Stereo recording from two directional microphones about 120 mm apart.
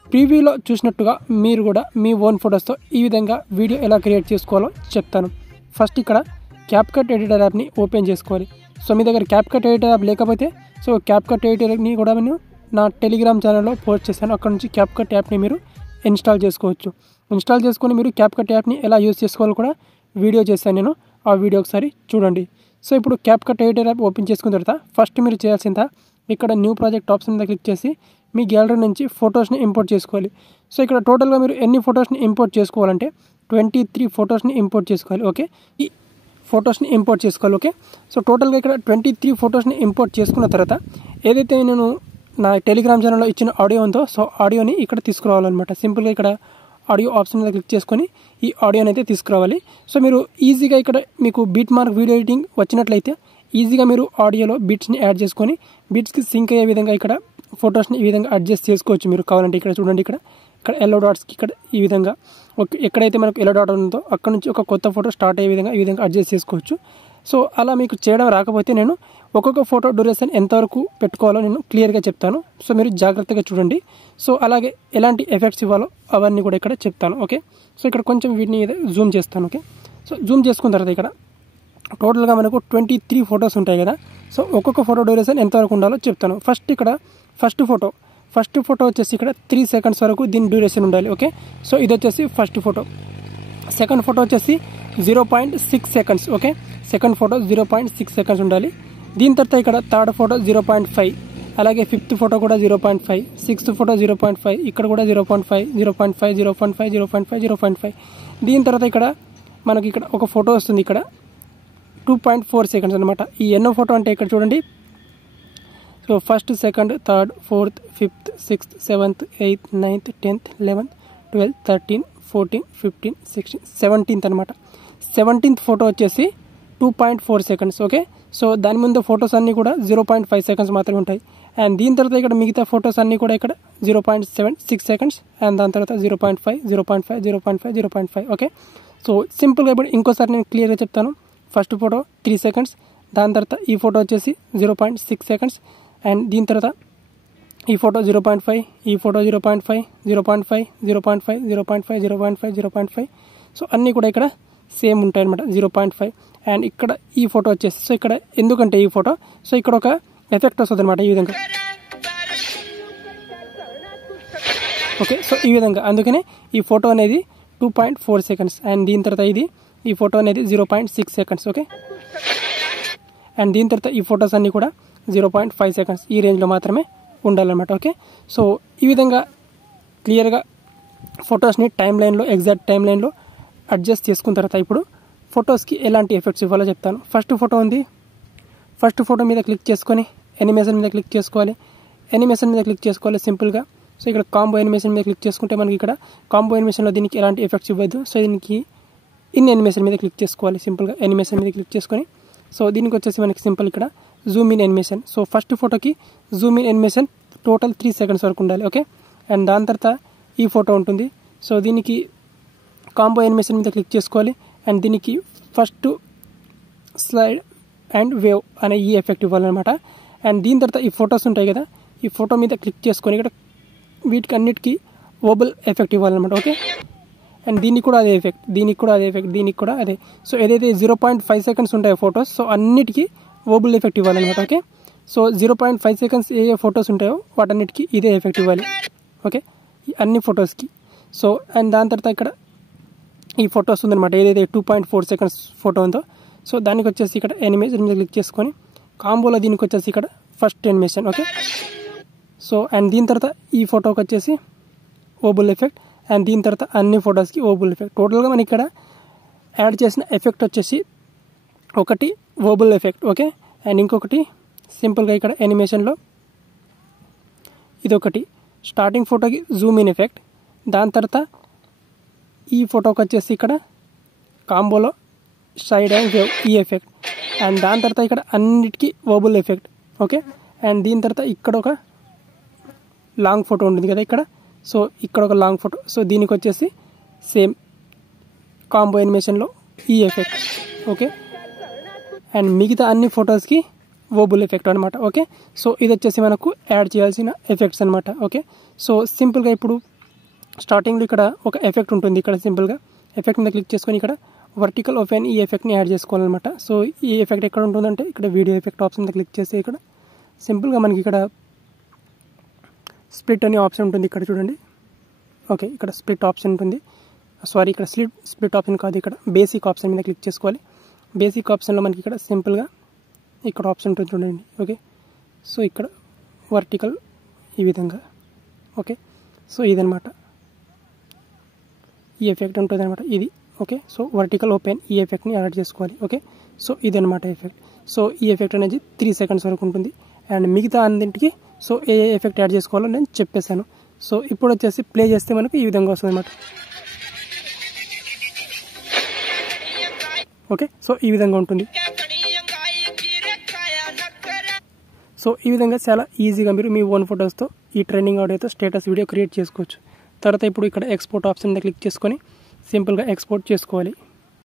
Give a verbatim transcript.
ప్రీవ్యూలో చూసినట్టుగా మీరు కూడా మీ ఓన్ ఫొటోస్తో ఈ విధంగా వీడియో ఎలా క్రియేట్ చేసుకోవాలో చెప్తాను. ఫస్ట్ ఇక్కడ క్యాప్కట్ ఎడిటర్ యాప్ని ఓపెన్ చేసుకోవాలి. సో మీ దగ్గర క్యాప్కట్ ఎడిటర్ యాప్ లేకపోతే సో క్యాప్కట్ ఎడిటర్ని కూడా నేను నా టెలిగ్రామ్ ఛానల్లో పోస్ట్ చేశాను. అక్కడ నుంచి క్యాప్కట్ యాప్ని మీరు ఇన్స్టాల్ చేసుకోవచ్చు. ఇన్స్టాల్ చేసుకొని మీరు క్యాప్కట్ యాప్ని ఎలా యూజ్ చేసుకోవాలో కూడా వీడియో చేశాను నేను. ఆ వీడియో ఒకసారి చూడండి. సో ఇప్పుడు క్యాప్కట్ ఎడిటర్ యాప్ ఓపెన్ చేసుకున్న తర్వాత ఫస్ట్ మీరు చేయాల్సిందా ఇక్కడ న్యూ ప్రాజెక్ట్ ఆప్షన్ మీద క్లిక్ చేసి మీ గ్యాలరీ నుంచి ఫొటోస్ని ఇంపోర్ట్ చేసుకోవాలి. సో ఇక్కడ టోటల్గా మీరు ఎన్ని ఫొటోస్ని ఇంపోర్ట్ చేసుకోవాలంటే ట్వంటీ త్రీ ఫొటోస్ని ఇంపోర్ట్ చేసుకోవాలి. ఓకే, ఈ ఫొటోస్ని ఇంపోర్ట్ చేసుకోవాలి. ఓకే, సో టోటల్గా ఇక్కడ ట్వంటీ త్రీ ఫొటోస్ని ఇంపోర్ట్ చేసుకున్న తర్వాత ఏదైతే నేను నా టెలిగ్రామ్ ఛానల్లో ఇచ్చిన ఆడియో ఉందో సో ఆడియోని ఇక్కడ తీసుకురావాలన్నమాట. సింపుల్గా ఇక్కడ ఆడియో ఆప్షన్ మీద క్లిక్ చేసుకొని ఈ ఆడియోని అయితే తీసుకురావాలి. సో మీరు ఈజీగా ఇక్కడ మీకు బీట్ మార్క్ వీడియో ఎడిటింగ్ వచ్చినట్లయితే ఈజీగా మీరు ఆడియోలో బీట్స్ని యాడ్ చేసుకొని బీట్స్కి సింక్ అయ్యే విధంగా ఇక్కడ ఫొటోస్ని ఈ విధంగా అడ్జస్ట్ చేసుకోవచ్చు. మీరు కావాలంటే ఇక్కడ చూడండి, ఇక్కడ ఇక్కడ ఎల్లో డాట్స్కి ఇక్కడ ఈ విధంగా ఓకే ఎక్కడైతే మనకు ఎల్లో డాట్ ఉందో అక్కడ నుంచి ఒక కొత్త ఫోటో స్టార్ట్ అయ్యే విధంగా ఈ విధంగా అడ్జస్ట్ చేసుకోవచ్చు. సో అలా మీకు చేయడం రాకపోతే నేను ఒక్కొక్క ఫోటో డ్యూరేషన్ ఎంతవరకు పెట్టుకోవాలో నేను క్లియర్గా చెప్తాను. సో మీరు జాగ్రత్తగా చూడండి. సో అలాగే ఎలాంటి ఎఫెక్ట్స్ ఇవ్వాలో అవన్నీ కూడా ఇక్కడ చెప్తాను. ఓకే, సో ఇక్కడ కొంచెం వీటిని జూమ్ చేస్తాను. ఓకే, సో జూమ్ చేసుకున్న తర్వాత ఇక్కడ టోటల్గా మనకు ట్వంటీ త్రీ ఫొటోస్ ఉంటాయి కదా. సో ఒక్కొక్క ఫోటో డ్యూరేషన్ ఎంతవరకు ఉండాలో చెప్తాను. ఫస్ట్ ఇక్కడ ఫస్ట్ ఫోటో ఫస్ట్ ఫోటో వచ్చేసి ఇక్కడ త్రీ సెకండ్స్ వరకు దీని డ్యూరేషన్ ఉండాలి. ఓకే, సో ఇది వచ్చేసి ఫస్ట్ ఫోటో. సెకండ్ ఫోటో వచ్చేసి zero point six seconds. Okay, second photo zero point six seconds ఉండాలి. దీని తర్వాత ఇక్కడ third photo zero point five, అలాగే ఫిఫ్త్ ఫోటో కూడా zero point five, sixth photo zero point five, ఇక్కడ కూడా zero point five zero point five zero point five zero point five zero point five దీని తర్వాత ఇక్కడ మనకి ఇక్కడ ఒక ఫోటో వస్తుంది ఇక్కడ టూ పాయింట్ ఫోర్ సెకండ్స్ అనమాట. ఈ ఎన్నో ఫోటో అంటే ఇక్కడ చూడండి. So first second third fourth fifth sixth seventh eighth ninth tenth eleventh twelfth thirteen fourteen fifteen sixteen seventeenth అనమాట. సెవెంటీన్త్ ఫోటో వచ్చేసి two point four seconds. Okay, so దాని ముందు ఫొటోస్ అన్నీ కూడా జీరో పాయింట్ ఫైవ్ సెకండ్స్ మాత్రమే ఉంటాయి. And దీని తర్వాత ఇక్కడ మిగతా ఫొటోస్ అన్నీ కూడా ఇక్కడ zero point seven six seconds and దాని తర్వాత zero point five zero point five zero point five zero point five okay, so సింపుల్గా ఇప్పుడు ఇంకోసారి నేను క్లియర్గా చెప్తాను. ఫస్ట్ ఫోటో త్రీ సెకండ్స్, దాని తర్వాత ఈ ఫోటో వచ్చేసి zero point six seconds and దీని తర్వాత ఈ ఫోటో జీరో పాయింట్ ఫైవ్, ఈ photo zero point five zero point five zero point five zero point five zero point five zero point five so అన్నీ కూడా ఇక్కడ సేమ్ ఉంటాయి అనమాట జీరో పాయింట్ ఫైవ్. అండ్ ఇక్కడ ఈ ఫోటో వచ్చేసి సో ఇక్కడ ఎందుకంటే ఈ ఫోటో సో ఇక్కడ ఒక ఎఫెక్ట్ వస్తుంది అనమాట ఈ విధంగా. ఓకే, సో ఈ విధంగా అందుకనే ఈ ఫోటో అనేది two point four seconds and దీని తర్వాత ఇది ఈ ఫోటో అనేది zero point six seconds okay. And దీని తర్వాత ఈ ఫొటోస్ అన్నీ కూడా జీరో పాయింట్ ఫైవ్ సెకండ్స్ ఈ రేంజ్లో మాత్రమే ఉండాలన్నమాట. ఓకే, సో ఈ విధంగా క్లియర్గా ఫొటోస్ని టైం లైన్లో ఎగ్జాక్ట్ టైం లైన్లో అడ్జస్ట్ చేసుకున్న తర్వాత ఇప్పుడు ఫొటోస్కి ఎలాంటి ఎఫెక్ట్స్ ఇవ్వాలో చెప్తాను. ఫస్ట్ ఫోటో ఉంది, ఫస్ట్ ఫోటో మీద క్లిక్ చేసుకొని ఎనిమేషన్ మీద క్లిక్ చేసుకోవాలి. ఎనిమేషన్ మీద క్లిక్ చేసుకోవాలి సింపుల్గా. సో ఇక్కడ కాంబో ఎనిమేషన్ మీద క్లిక్ చేసుకుంటే మనకి ఇక్కడ కాంబో ఎనిమేషన్లో దీనికి ఎలాంటి ఎఫెక్ట్స్ ఇవ్వద్దు. సో దీనికి ఇన్ యానిమేషన్ మీద క్లిక్ చేసుకోవాలి సింపుల్గా యానిమేషన్ మీద క్లిక్ చేసుకొని సో దీనికి వచ్చేసి మనకి సింపుల్ ఇక్కడ Zoom in animation so first ఫోటోకి Zoom in animation total three seconds వరకు ఉండాలి ఓకే అండ్ దాని తర్వాత ఈ ఫోటో ఉంటుంది సో దీనికి కాంబో యానిమేషన్ మీద క్లిక్ చేసుకోవాలి అండ్ దీనికి ఫస్ట్ స్లైడ్ అండ్ వేవ్ అనే ఈ ఎఫెక్ట్ ఇవ్వాలన్నమాట అండ్ దీని తర్వాత ఈ ఫొటోస్ ఉంటాయి కదా ఈ ఫోటో మీద క్లిక్ చేసుకొని ఇక్కడ వీటికి అన్నిటికీ వోబుల్ ఎఫెక్ట్ ఇవ్వాలన్నమాట ఓకే అండ్ దీనికి కూడా అదే ఎఫెక్ట్ దీనికి కూడా అదే ఎఫెక్ట్ దీనికి కూడా అదే సో ఏదైతే జీరో పాయింట్ ఫైవ్ సెకండ్స్ ఉంటాయో ఫొటోస్ సో అన్నిటికీ వోబుల్ effect ఇవ్వాలన్నమాట okay so zero point five seconds ఏ ఏ ఫొటోస్ ఉంటాయో వాటన్నిటికీ ఇదే ఎఫెక్ట్ ఇవ్వాలి ఓకే అన్ని ఫొటోస్కి సో అండ్ దాని తర్వాత ఇక్కడ ఈ ఫొటోస్ ఉందన్నమాట ఏదైతే two point four seconds photo ఉందో సో దానికి వచ్చేసి ఇక్కడ యానిమేషన్ మీద క్లిక్ చేసుకొని కాంబోలో దీనికి వచ్చేసి ఇక్కడ first animation okay so and దీని తర్వాత ఈ ఫోటోకి వచ్చేసి వోబుల్ ఎఫెక్ట్ అండ్ దీని తర్వాత అన్ని ఫొటోస్కి వోబుల్ ఎఫెక్ట్ టోటల్గా మనం ఇక్కడ యాడ్ చేసిన ఎఫెక్ట్ వచ్చేసి ఒకటి వోబుల్ ఎఫెక్ట్ ఓకే అండ్ ఇంకొకటి సింపుల్గా ఇక్కడ యానిమేషన్లో ఇదొకటి స్టార్టింగ్ ఫోటోకి జూమ్ ఇన్ ఎఫెక్ట్ దాని తర్వాత ఈ ఫోటోకి వచ్చేసి ఇక్కడ కాంబోలో సైడ్ అండ్ వేవ్ ఈ ఎఫెక్ట్ అండ్ దాని తర్వాత ఇక్కడ అన్నిటికీ వోబుల్ ఎఫెక్ట్ ఓకే అండ్ దీని తర్వాత ఇక్కడ ఒక లాంగ్ ఫోటో ఉంటుంది కదా ఇక్కడ సో ఇక్కడ ఒక లాంగ్ ఫోటో సో దీనికి వచ్చేసి సేమ్ కాంబో యానిమేషన్లో ఈ ఎఫెక్ట్ ఓకే అండ్ మిగతా అన్ని ఫొటోస్కి వోబుల్ ఎఫెక్ట్ అనమాట ఓకే సో ఇది వచ్చేసి మనకు యాడ్ చేయాల్సిన ఎఫెక్ట్స్ అనమాట ఓకే సో సింపుల్గా ఇప్పుడు స్టార్టింగ్లో ఇక్కడ ఒక ఎఫెక్ట్ ఉంటుంది ఇక్కడ సింపుల్గా ఎఫెక్ట్ మీద క్లిక్ చేసుకొని ఇక్కడ వర్టికల్ ఓపెన్ ఈ ఎఫెక్ట్ని యాడ్ చేసుకోవాలన్నమాట సో ఈ ఎఫెక్ట్ ఎక్కడ ఉంటుందంటే ఇక్కడ వీడియో ఎఫెక్ట్ ఆప్షన్ మీద క్లిక్ చేసి ఇక్కడ సింపుల్గా మనకి ఇక్కడ స్ప్లిట్ అనే ఆప్షన్ ఉంటుంది ఇక్కడ చూడండి ఓకే ఇక్కడ స్ప్లిట్ ఆప్షన్ ఉంటుంది సారీ ఇక్కడ స్ప్లిట్ స్ప్లిట్ ఆప్షన్ కాదు ఇక్కడ బేసిక్ ఆప్షన్ మీద క్లిక్ చేసుకోవాలి బేసిక్ ఆప్షన్లో మనకి ఇక్కడ సింపుల్గా ఇక్కడ ఆప్షన్ ఉంటుంది చూడండి ఓకే సో ఇక్కడ వర్టికల్ ఈ విధంగా ఓకే సో ఇదనమాట ఈ ఎఫెక్ట్ ఉంటుంది అనమాట ఇది ఓకే సో వర్టికల్ ఓపెన్ ఈ ఎఫెక్ట్ని యాడ్ చేసుకోవాలి ఓకే సో ఇదనమాట ఎఫెక్ట్ సో ఈ ఎఫెక్ట్ అనేది త్రీ సెకండ్స్ వరకు ఉంటుంది అండ్ మిగతా అన్నింటికి సో ఏ ఏ ఎఫెక్ట్ యాడ్ చేసుకోవాలో నేను చెప్పేశాను సో ఇప్పుడు వచ్చేసి ప్లే చేస్తే మనకు ఈ విధంగా వస్తుంది అనమాట ఓకే సో ఈ విధంగా ఉంటుంది సో ఈ విధంగా చాలా ఈజీగా మీరు మీ ఓన్ ఫొటోస్తో ఈ ట్రెండింగ్ ఆడియోతో స్టేటస్ వీడియో క్రియేట్ చేసుకోవచ్చు తర్వాత ఇప్పుడు ఇక్కడ ఎక్స్పోర్ట్ ఆప్షన్ మీద క్లిక్ చేసుకొని సింపుల్గా ఎక్స్పోర్ట్ చేసుకోవాలి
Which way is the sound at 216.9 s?
35° right (ahead or behind).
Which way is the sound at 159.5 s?
40° right (ahead or behind).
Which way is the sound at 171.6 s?
10° left (ahead or behind).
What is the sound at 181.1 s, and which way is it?
A woman's voice, 35° right (ahead or behind).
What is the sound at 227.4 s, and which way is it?
Speech, 35° right (ahead or behind).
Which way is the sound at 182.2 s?
40° right (ahead or behind).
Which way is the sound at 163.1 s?
10° left (ahead or behind).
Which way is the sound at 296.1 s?
35° right (ahead or behind).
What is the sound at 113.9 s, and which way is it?
Speech, 40° right (ahead or behind).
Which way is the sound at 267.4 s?
40° right (ahead or behind).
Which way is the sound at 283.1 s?
35° right (ahead or behind).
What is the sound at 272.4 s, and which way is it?
Speech, 35° right (ahead or behind).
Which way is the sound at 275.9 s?
10° left (ahead or behind).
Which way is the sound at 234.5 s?
40° right (ahead or behind).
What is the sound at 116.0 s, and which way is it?
Speech, 40° right (ahead or behind).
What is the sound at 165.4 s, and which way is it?
A woman's voice, 40° right (ahead or behind).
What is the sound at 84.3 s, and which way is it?
Speech, 30° right (ahead or behind).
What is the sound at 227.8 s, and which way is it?
Speech, 40° right (ahead or behind).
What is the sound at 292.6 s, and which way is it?
Speech, 35° right (ahead or behind).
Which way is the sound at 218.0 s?
40° right (ahead or behind).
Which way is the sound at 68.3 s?
40° right (ahead or behind).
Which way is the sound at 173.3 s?
40° right (ahead or behind).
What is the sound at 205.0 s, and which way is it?
Speech, 35° right (ahead or behind).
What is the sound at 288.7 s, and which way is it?
Speech, 35° right (ahead or behind).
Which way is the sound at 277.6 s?
35° right (ahead or behind).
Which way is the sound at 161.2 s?
5° left (ahead or behind).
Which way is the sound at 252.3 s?
35° right (ahead or behind).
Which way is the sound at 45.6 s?
40° right (ahead or behind).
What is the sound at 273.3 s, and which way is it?
A woman's voice, 40° right (ahead or behind).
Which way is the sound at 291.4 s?
15° left (ahead or behind).